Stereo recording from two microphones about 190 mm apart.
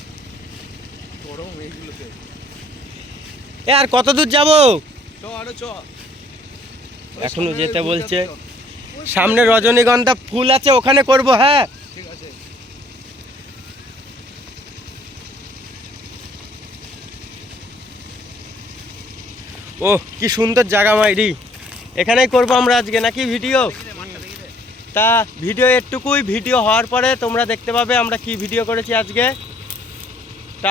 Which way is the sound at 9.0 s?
10° right (ahead or behind).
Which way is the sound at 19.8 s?
15° right (ahead or behind).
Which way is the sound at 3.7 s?
30° right (ahead or behind).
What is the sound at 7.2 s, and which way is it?
Speech, 30° right (ahead or behind).